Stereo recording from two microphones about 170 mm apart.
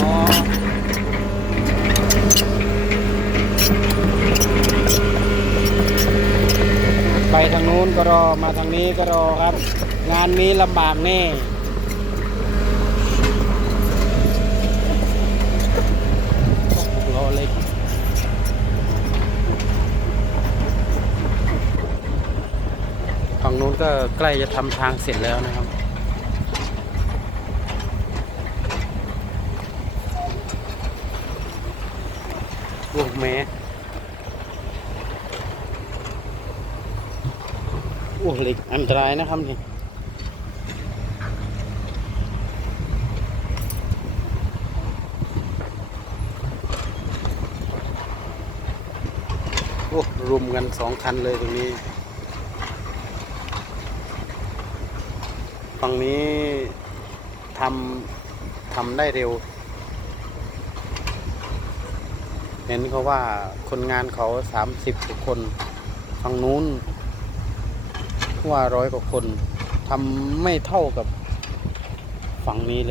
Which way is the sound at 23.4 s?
20° right (ahead or behind).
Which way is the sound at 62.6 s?
25° right (ahead or behind).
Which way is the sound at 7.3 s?
35° right (ahead or behind).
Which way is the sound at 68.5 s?
25° right (ahead or behind).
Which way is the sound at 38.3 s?
45° right (ahead or behind).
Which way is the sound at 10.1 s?
40° right (ahead or behind).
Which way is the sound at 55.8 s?
15° right (ahead or behind).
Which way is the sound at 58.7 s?
20° right (ahead or behind).